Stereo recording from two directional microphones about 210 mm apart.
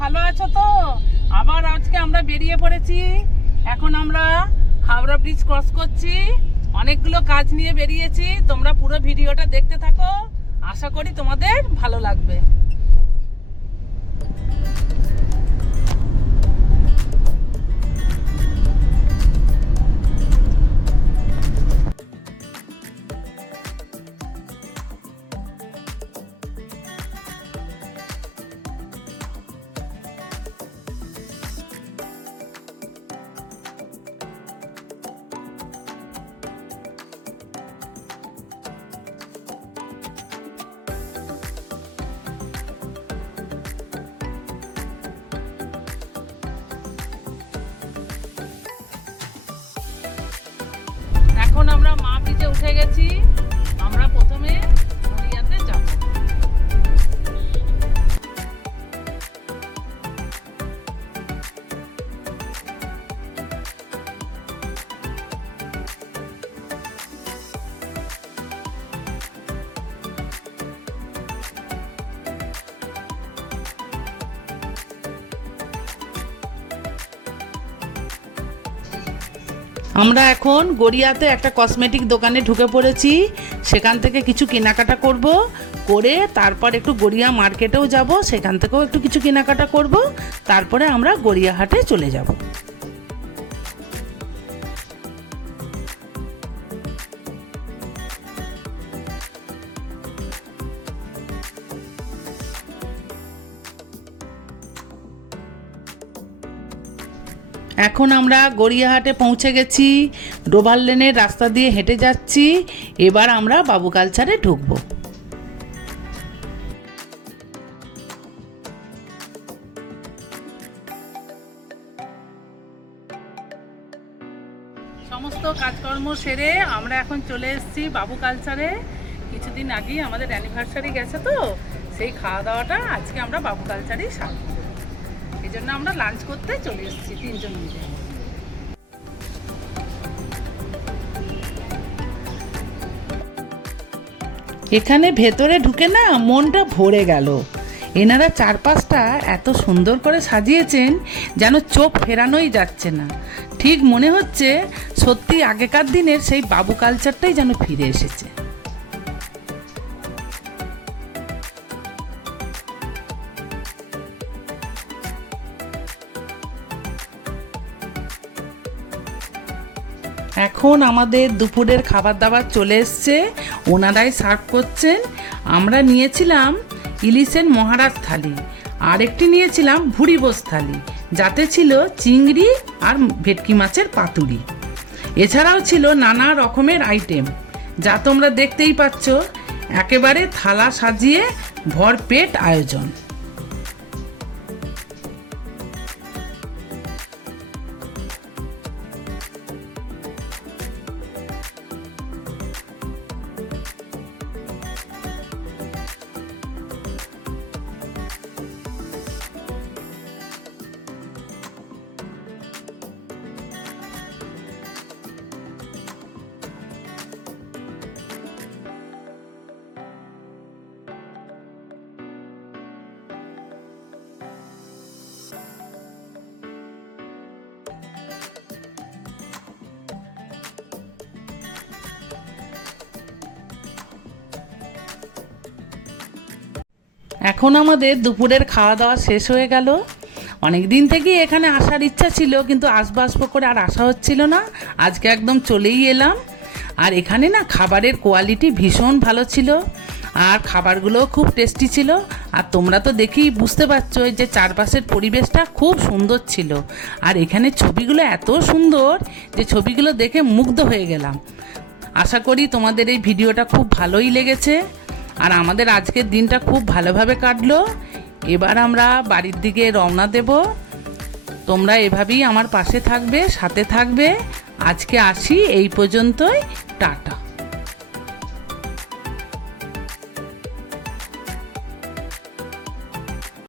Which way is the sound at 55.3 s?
Centre (ahead or behind).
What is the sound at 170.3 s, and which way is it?
Speech, 35° right (ahead or behind).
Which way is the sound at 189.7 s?
50° right (ahead or behind).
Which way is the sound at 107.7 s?
40° right (ahead or behind).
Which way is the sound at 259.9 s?
50° right (ahead or behind).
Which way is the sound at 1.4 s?
Centre (ahead or behind).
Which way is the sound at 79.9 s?
30° right (ahead or behind).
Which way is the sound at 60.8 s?
Centre (ahead or behind).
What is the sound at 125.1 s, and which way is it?
Speech, 5° left (ahead or behind).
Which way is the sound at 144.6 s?
40° right (ahead or behind).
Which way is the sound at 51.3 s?
Centre (ahead or behind).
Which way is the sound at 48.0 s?
Centre (ahead or behind).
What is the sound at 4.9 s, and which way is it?
Speech, 5° left (ahead or behind).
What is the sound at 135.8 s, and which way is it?
Speech, centre (ahead or behind).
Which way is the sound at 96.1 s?
Centre (ahead or behind).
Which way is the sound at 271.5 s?
50° right (ahead or behind).